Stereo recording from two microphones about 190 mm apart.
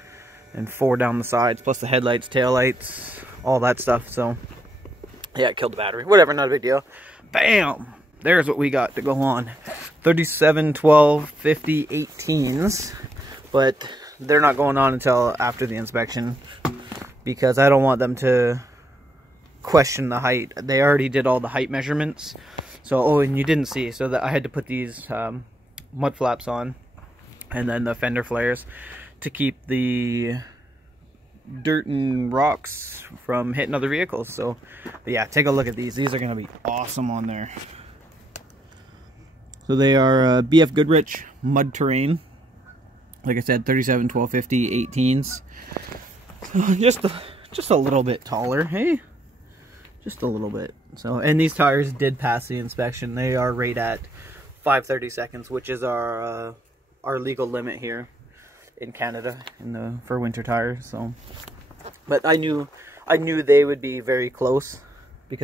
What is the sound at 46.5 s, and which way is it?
Speech, 40° right (ahead or behind).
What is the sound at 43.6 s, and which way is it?
Speech, 45° right (ahead or behind).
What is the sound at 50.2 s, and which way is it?
Speech, 15° right (ahead or behind).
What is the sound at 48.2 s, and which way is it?
Speech, 20° right (ahead or behind).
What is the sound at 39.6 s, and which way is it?
Speech, 20° right (ahead or behind).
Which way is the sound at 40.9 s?
45° right (ahead or behind).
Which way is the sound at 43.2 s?
45° right (ahead or behind).